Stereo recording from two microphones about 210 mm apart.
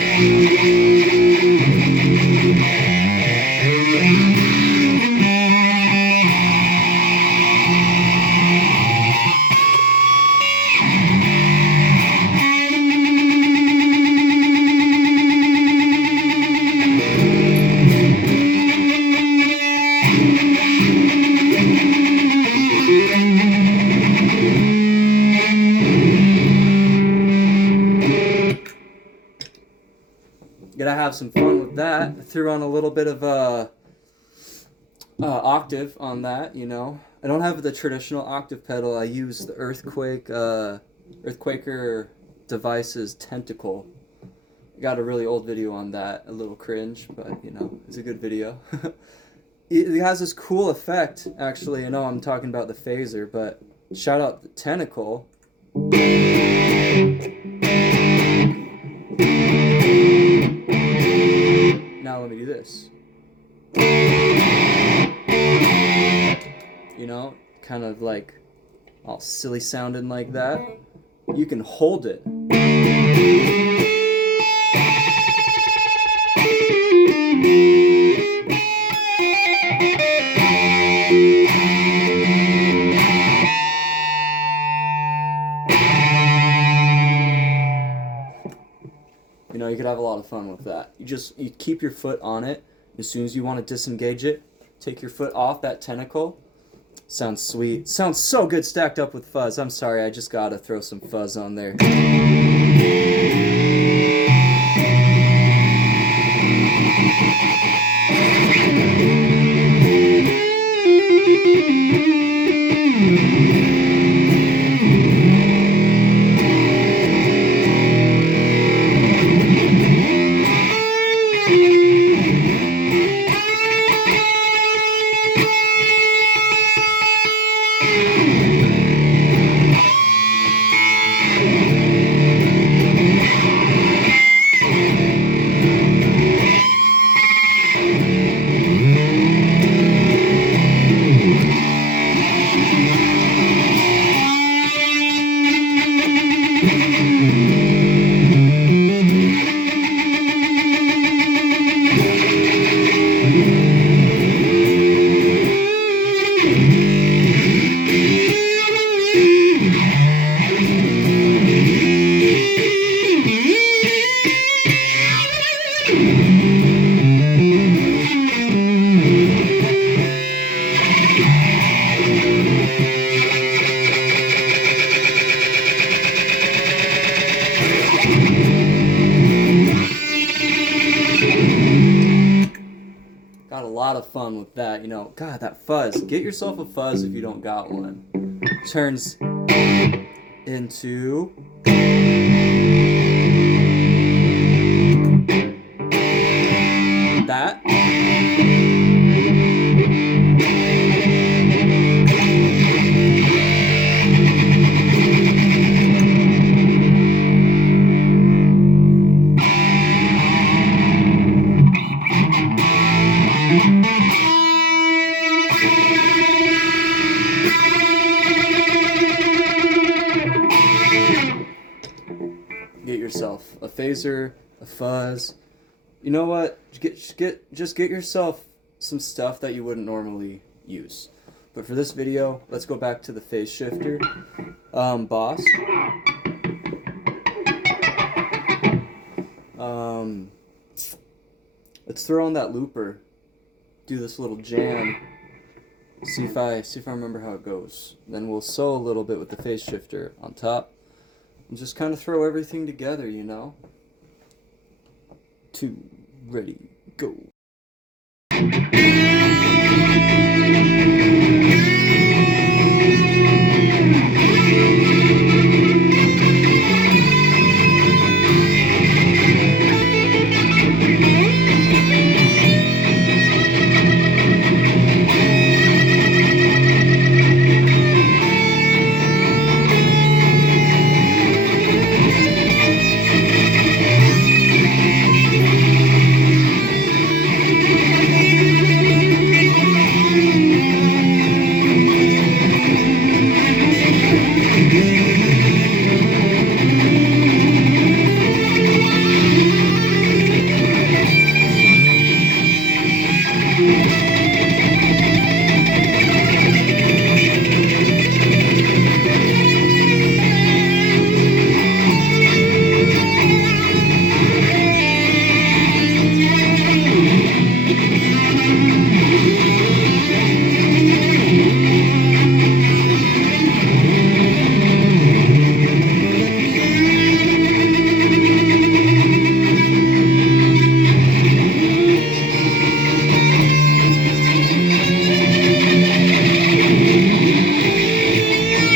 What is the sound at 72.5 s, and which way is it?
Music, 45° right (ahead or behind).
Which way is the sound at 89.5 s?
20° left (ahead or behind).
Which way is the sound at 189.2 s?
45° right (ahead or behind).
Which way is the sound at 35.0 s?
20° left (ahead or behind).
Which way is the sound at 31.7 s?
15° left (ahead or behind).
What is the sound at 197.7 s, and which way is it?
Music, 40° right (ahead or behind).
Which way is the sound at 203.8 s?
40° right (ahead or behind).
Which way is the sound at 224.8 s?
20° left (ahead or behind).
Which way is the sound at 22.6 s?
45° right (ahead or behind).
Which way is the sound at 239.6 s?
15° left (ahead or behind).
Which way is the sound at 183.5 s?
20° left (ahead or behind).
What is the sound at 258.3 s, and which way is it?
Music, 45° right (ahead or behind).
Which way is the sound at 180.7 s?
45° right (ahead or behind).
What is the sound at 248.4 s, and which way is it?
Speech, 20° left (ahead or behind).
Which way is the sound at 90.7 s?
20° left (ahead or behind).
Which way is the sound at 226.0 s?
15° left (ahead or behind).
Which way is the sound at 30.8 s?
15° left (ahead or behind).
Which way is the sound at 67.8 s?
20° left (ahead or behind).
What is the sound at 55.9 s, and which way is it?
Music, 45° right (ahead or behind).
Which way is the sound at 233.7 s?
40° right (ahead or behind).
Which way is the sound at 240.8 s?
15° left (ahead or behind).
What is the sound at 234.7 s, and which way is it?
Speech, 15° left (ahead or behind).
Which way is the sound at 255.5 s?
25° left (ahead or behind).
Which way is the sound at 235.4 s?
40° right (ahead or behind).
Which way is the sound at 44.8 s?
20° left (ahead or behind).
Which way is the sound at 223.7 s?
15° left (ahead or behind).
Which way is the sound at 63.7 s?
45° right (ahead or behind).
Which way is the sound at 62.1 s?
20° left (ahead or behind).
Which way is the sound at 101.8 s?
45° right (ahead or behind).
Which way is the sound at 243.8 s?
20° left (ahead or behind).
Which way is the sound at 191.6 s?
45° right (ahead or behind).